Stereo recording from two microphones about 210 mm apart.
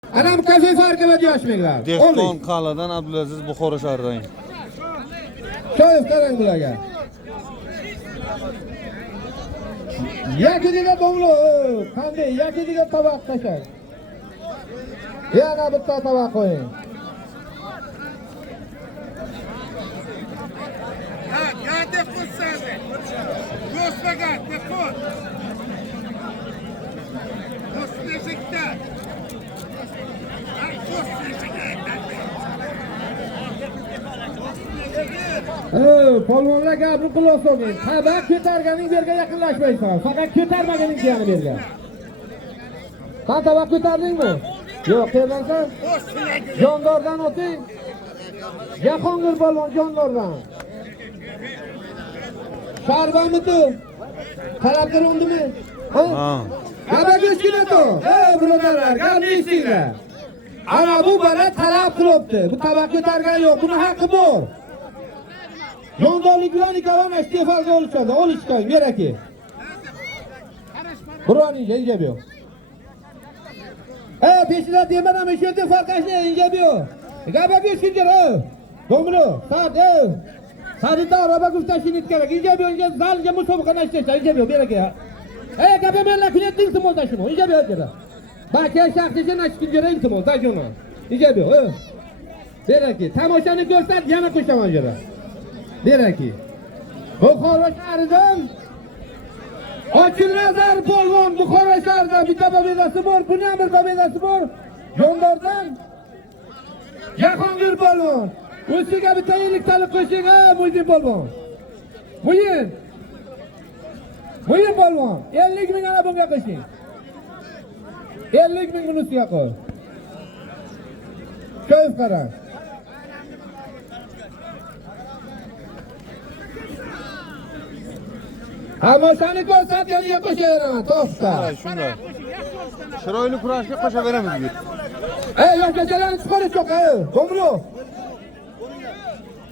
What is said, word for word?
Anam kafe farkı ve diyorşmekler. Dehqon Qaladan Abdulaziz Buxoro shahridan. Shoyif qarang bularga. Yakidiga domlo, qanday yakidiga tovoq tashlang. Yana bitta tovoq qo'ying. Ha, gade qo'sadi. Go'sbaga, dehqon. Go'sbekda. Ee, polvonlar gapni quloq solmang. Tabaq ko'targaning berga yaqinlashmaysan. Faqat ko'tarmaganing jiyani berga. Sen tabaq ko'tardingmi? Yo'q, kelmansan. Jondordan o'ting. Jahongir polvon Jondordan. Sharbamidi? Qarab turundimi? Ha? Gapga kichkinato. Ey birodarlar, gapni esinglar. Ana bu bola talab qilibdi. Bu tabaq ko'targan yo'q, buni haqqi bor. Yondorliklarni kavan iste'foga olishadi, olishgan kerak. Bironing ijab yo'q. E, peşilat yemen ama şu ete farkaşne ijab yo'q. Gaba geçince o. Domlo, saat e. Saatda araba guftaşini kerak. Ijab yo'q, ijab zalga musobaqani ishlashdi, ijab yo'q, kerak ya. E, gaba menlar kunetning simoldashimi? Ijab yo'q dedi. Baka shaxtishni achkinjira iltimos, tajona. Ijab yo'q, e. Kerak. Tamoshani ko'rsat, yana qo'shaman jira. Deraki. Buxoro shahridan Ochilnazar polvon Buxoro shahridan bitta pobedasi bor, buni ham bir pobedasi bor. Jondordan Jahongir polvon. O'ziga bitta elliktalik qo'shing, ha, Muhsin polvon. Muhsin. Muhsin polvon, ellik ming ana bunga qo'shing. ellik ming buni ustiga qo'y. Ko'p qarang. Ama seni ko'rsatgan yerga qo'shaveraman, to'xta. Shunday. Chiroyli kurashga qo'shaveramiz deb. Ey, yo'qchalarni chiqarib cho'q, ey. Domlo.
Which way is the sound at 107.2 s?
50° right (ahead or behind).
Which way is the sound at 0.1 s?
65° left (ahead or behind).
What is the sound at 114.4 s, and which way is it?
A man's voice, 45° right (ahead or behind).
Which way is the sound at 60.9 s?
45° right (ahead or behind).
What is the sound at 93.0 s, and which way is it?
Speech, 65° left (ahead or behind).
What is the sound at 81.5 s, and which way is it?
A man's voice, 25° left (ahead or behind).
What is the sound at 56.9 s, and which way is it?
A man's voice, 55° right (ahead or behind).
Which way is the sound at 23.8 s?
55° left (ahead or behind).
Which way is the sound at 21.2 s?
55° left (ahead or behind).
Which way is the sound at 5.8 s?
50° left (ahead or behind).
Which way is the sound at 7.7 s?
50° right (ahead or behind).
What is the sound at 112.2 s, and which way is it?
A man's voice, 45° right (ahead or behind).